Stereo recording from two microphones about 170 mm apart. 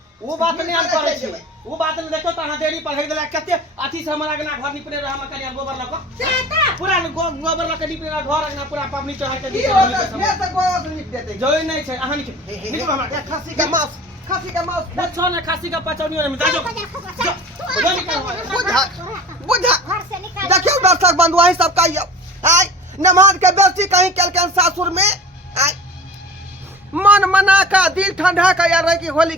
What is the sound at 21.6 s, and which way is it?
A man's voice, 40° right (ahead or behind).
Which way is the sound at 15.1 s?
20° right (ahead or behind).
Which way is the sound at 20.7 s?
40° right (ahead or behind).